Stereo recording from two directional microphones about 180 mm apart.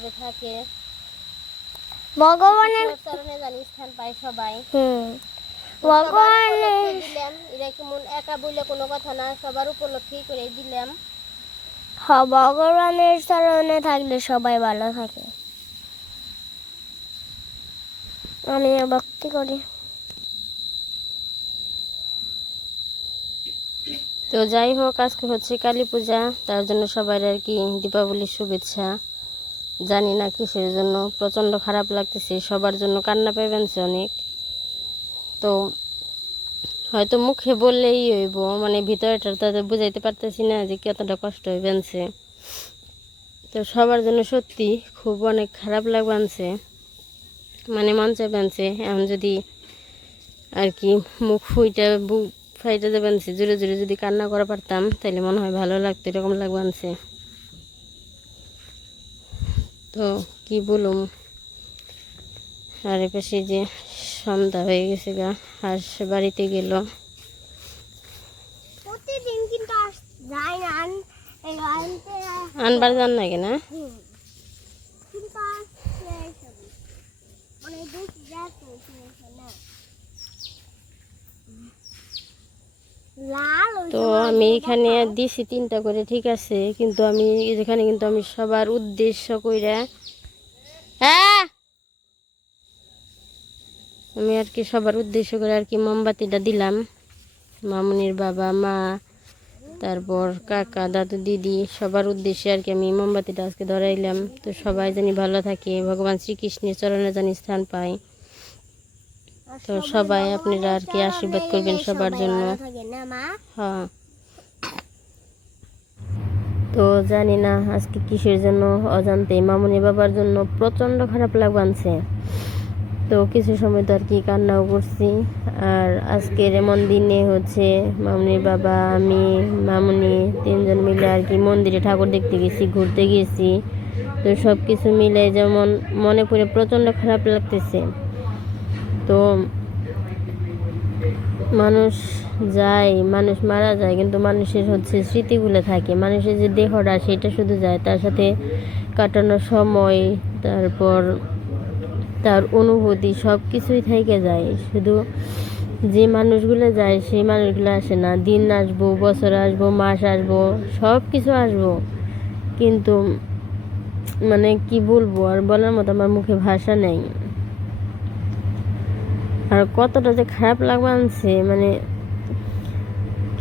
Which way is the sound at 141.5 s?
5° left (ahead or behind).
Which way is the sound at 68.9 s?
40° left (ahead or behind).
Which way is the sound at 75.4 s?
10° right (ahead or behind).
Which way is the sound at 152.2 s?
10° left (ahead or behind).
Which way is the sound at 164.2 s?
10° left (ahead or behind).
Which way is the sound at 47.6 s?
Centre (ahead or behind).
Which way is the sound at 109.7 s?
5° left (ahead or behind).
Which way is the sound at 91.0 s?
Centre (ahead or behind).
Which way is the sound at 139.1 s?
10° left (ahead or behind).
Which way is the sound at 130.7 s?
15° left (ahead or behind).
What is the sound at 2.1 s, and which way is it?
Speech, 10° left (ahead or behind).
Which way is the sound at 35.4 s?
15° right (ahead or behind).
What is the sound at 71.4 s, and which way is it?
A child's voice, 20° right (ahead or behind).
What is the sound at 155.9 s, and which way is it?
A woman's voice, 5° left (ahead or behind).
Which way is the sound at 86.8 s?
15° left (ahead or behind).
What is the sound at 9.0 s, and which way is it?
Speech, 20° left (ahead or behind).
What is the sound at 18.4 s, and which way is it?
Speech, 15° left (ahead or behind).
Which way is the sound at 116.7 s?
10° left (ahead or behind).